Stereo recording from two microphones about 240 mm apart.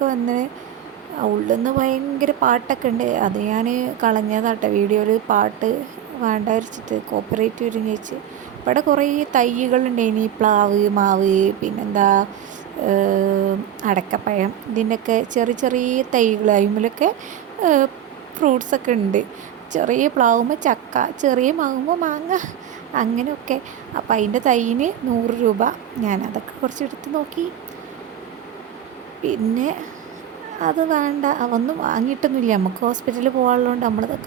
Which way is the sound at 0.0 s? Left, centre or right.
Right.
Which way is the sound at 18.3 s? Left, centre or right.
Right.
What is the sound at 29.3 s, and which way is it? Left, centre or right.
A woman's voice, right.